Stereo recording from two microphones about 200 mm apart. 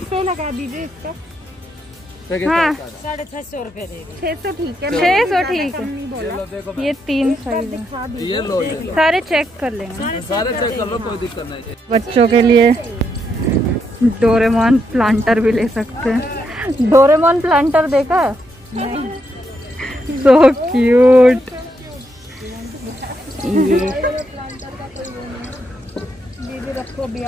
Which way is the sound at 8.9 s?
Centre (ahead or behind).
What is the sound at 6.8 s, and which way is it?
Speech, centre (ahead or behind).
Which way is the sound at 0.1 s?
30° right (ahead or behind).